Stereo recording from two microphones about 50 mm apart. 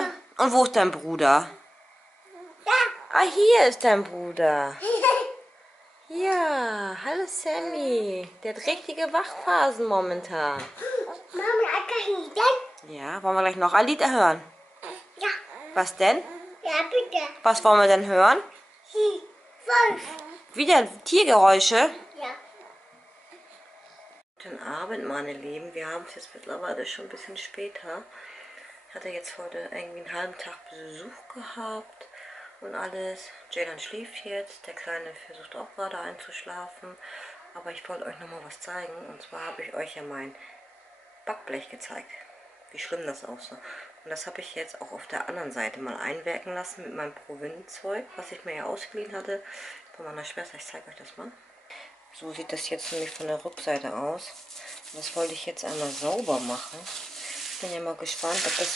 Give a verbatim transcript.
Und wo ist dein Bruder? Ah, hier ist dein Bruder. Ja, hallo Sammy. Der hat richtige Wachphasen momentan. Ja, wollen wir gleich noch ein Lied hören? Ja. Was denn? Ja, bitte. Was wollen wir denn hören? Wolf. Wieder Tiergeräusche? Ja. Guten Abend, meine Lieben. Wir haben es jetzt mittlerweile schon ein bisschen später. Ich hatte jetzt heute irgendwie einen halben Tag Besuch gehabt und alles. Jaylan schläft jetzt. Der Kleine versucht auch gerade einzuschlafen. Aber ich wollte euch noch mal was zeigen. Und zwar habe ich euch ja mein Backblech gezeigt. Wie schlimm das aussah. Und das habe ich jetzt auch auf der anderen Seite mal einwirken lassen mit meinem Provin-Zeug, was ich mir ja ausgeliehen hatte von meiner Schwester. Ich zeige euch das mal. So sieht das jetzt nämlich von der Rückseite aus. Das wollte ich jetzt einmal sauber machen. Ich bin ja mal gespannt, ob das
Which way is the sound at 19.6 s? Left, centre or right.
Centre.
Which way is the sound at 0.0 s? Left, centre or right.
Centre.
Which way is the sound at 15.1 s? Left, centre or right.
Centre.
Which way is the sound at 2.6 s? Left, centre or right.
Centre.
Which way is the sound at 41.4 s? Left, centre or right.
Centre.